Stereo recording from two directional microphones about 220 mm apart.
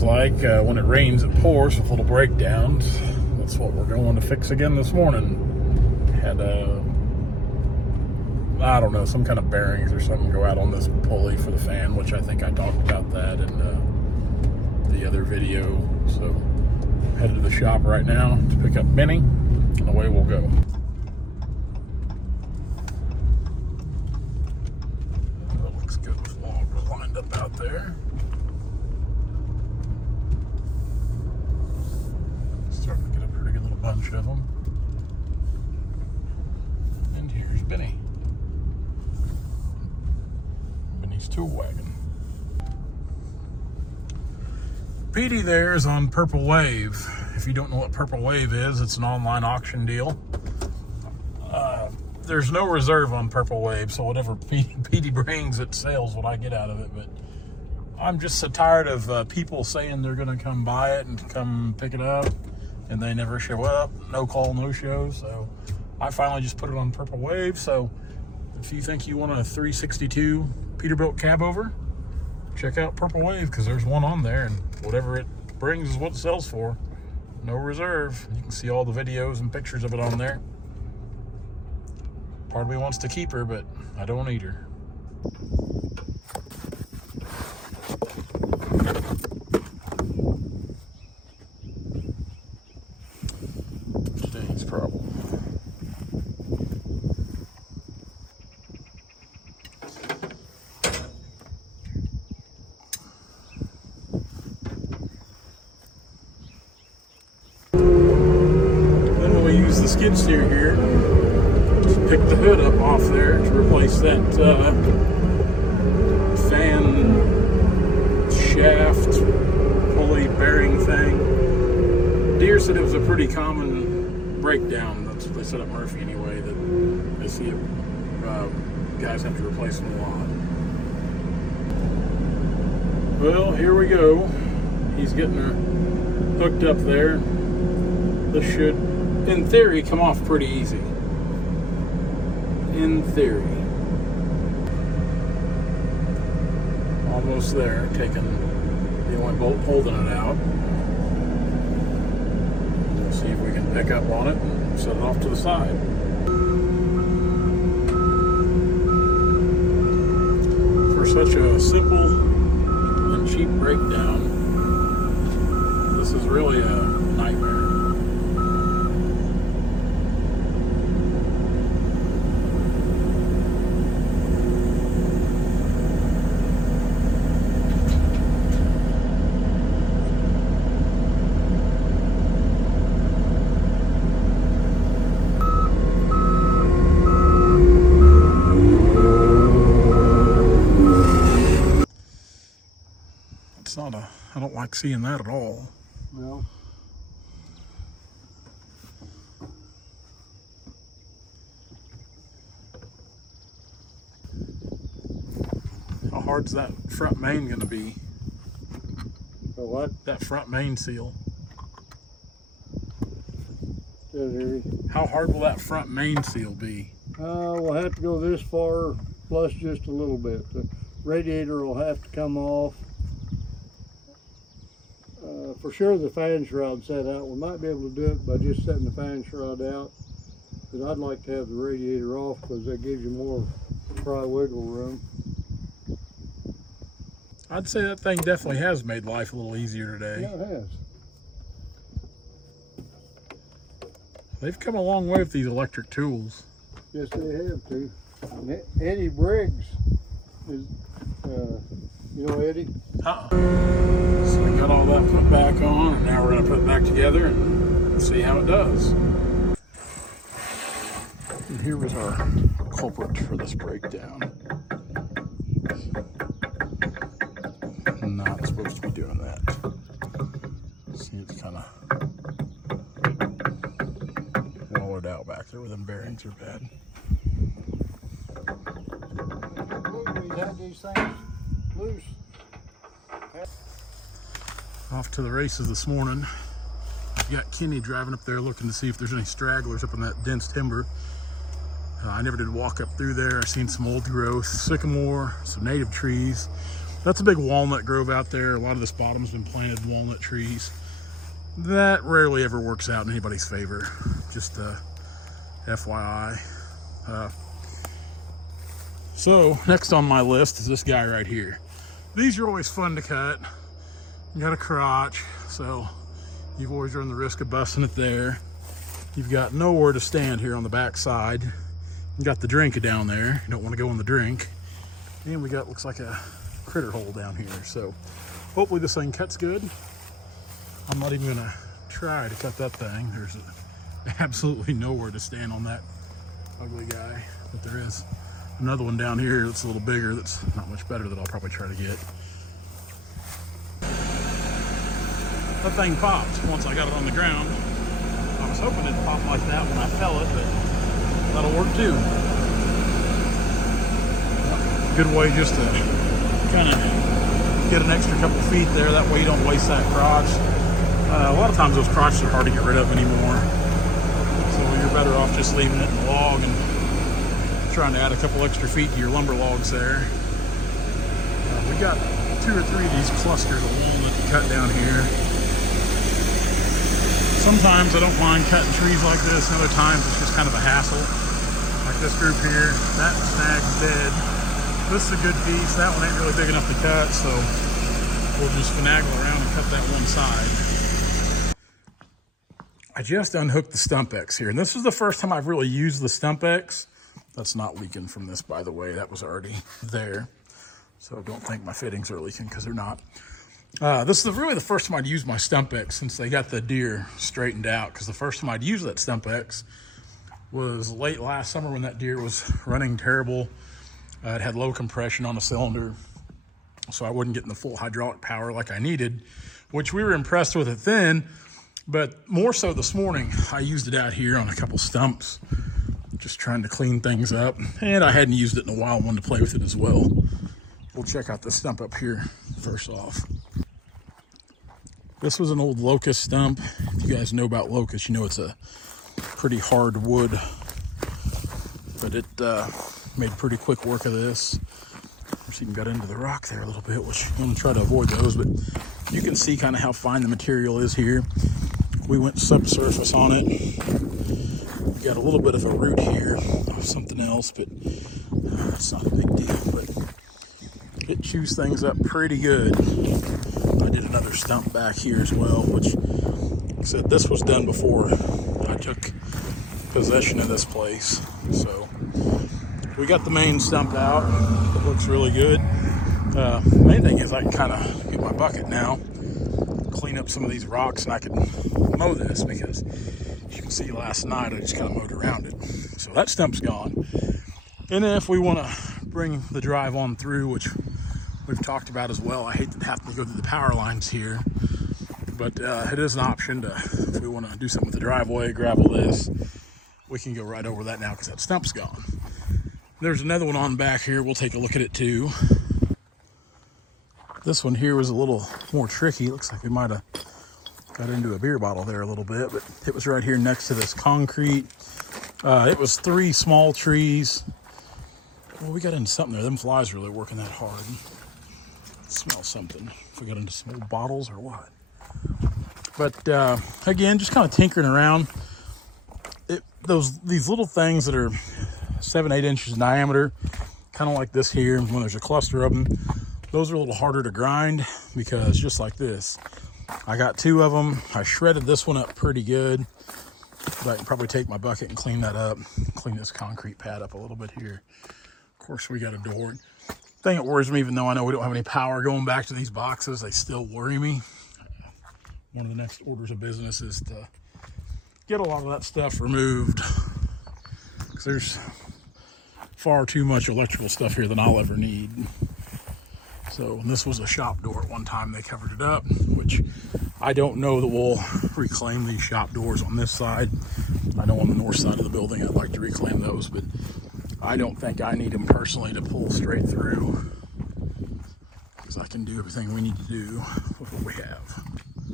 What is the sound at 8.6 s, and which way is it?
Speech, 10° right (ahead or behind).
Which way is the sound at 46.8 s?
15° left (ahead or behind).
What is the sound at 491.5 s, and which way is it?
A man's voice, 10° left (ahead or behind).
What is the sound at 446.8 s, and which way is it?
Speech, 30° left (ahead or behind).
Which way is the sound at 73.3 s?
20° left (ahead or behind).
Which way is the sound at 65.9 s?
Centre (ahead or behind).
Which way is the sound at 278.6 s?
5° left (ahead or behind).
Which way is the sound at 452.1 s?
30° left (ahead or behind).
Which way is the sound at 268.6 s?
10° left (ahead or behind).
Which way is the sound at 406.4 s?
5° left (ahead or behind).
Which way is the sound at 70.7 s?
15° left (ahead or behind).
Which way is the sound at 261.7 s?
5° left (ahead or behind).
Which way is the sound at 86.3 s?
5° left (ahead or behind).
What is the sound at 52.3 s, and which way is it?
Speech, centre (ahead or behind).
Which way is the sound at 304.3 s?
10° left (ahead or behind).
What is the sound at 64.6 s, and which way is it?
Speech, 15° left (ahead or behind).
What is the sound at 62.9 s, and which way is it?
Speech, 10° left (ahead or behind).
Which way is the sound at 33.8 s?
15° left (ahead or behind).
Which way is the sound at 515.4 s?
25° left (ahead or behind).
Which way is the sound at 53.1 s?
15° left (ahead or behind).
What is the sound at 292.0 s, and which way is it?
Speech, 15° left (ahead or behind).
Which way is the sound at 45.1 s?
10° left (ahead or behind).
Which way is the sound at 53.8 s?
25° left (ahead or behind).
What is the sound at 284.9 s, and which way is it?
Speech, 10° left (ahead or behind).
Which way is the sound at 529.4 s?
15° left (ahead or behind).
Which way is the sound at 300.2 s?
25° left (ahead or behind).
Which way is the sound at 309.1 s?
30° left (ahead or behind).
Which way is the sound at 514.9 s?
Centre (ahead or behind).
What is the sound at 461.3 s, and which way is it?
Speech, 15° left (ahead or behind).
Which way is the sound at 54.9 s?
10° left (ahead or behind).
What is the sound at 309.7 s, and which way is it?
Speech, 20° left (ahead or behind).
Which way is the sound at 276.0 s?
10° left (ahead or behind).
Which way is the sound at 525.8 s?
10° left (ahead or behind).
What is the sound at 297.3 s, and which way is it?
Speech, 5° left (ahead or behind).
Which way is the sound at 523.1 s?
25° left (ahead or behind).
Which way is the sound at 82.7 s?
Centre (ahead or behind).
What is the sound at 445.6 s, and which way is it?
Speech, 20° left (ahead or behind).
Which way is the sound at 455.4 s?
35° left (ahead or behind).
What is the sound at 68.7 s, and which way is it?
Speech, 25° left (ahead or behind).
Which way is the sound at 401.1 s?
5° left (ahead or behind).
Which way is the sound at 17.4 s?
15° right (ahead or behind).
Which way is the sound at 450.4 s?
20° left (ahead or behind).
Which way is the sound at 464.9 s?
25° left (ahead or behind).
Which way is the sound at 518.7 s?
25° left (ahead or behind).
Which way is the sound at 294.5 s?
5° left (ahead or behind).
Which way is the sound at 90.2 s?
Centre (ahead or behind).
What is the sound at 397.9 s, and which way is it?
Speech, 10° left (ahead or behind).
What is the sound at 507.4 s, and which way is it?
A man's voice, 20° left (ahead or behind).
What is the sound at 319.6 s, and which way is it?
Speech, 15° left (ahead or behind).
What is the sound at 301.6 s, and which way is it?
Speech, 10° left (ahead or behind).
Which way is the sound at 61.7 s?
20° left (ahead or behind).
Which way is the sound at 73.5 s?
5° left (ahead or behind).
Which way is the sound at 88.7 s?
Centre (ahead or behind).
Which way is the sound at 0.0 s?
5° right (ahead or behind).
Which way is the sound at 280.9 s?
Centre (ahead or behind).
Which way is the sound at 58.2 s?
20° left (ahead or behind).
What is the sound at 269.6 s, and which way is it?
Music, centre (ahead or behind).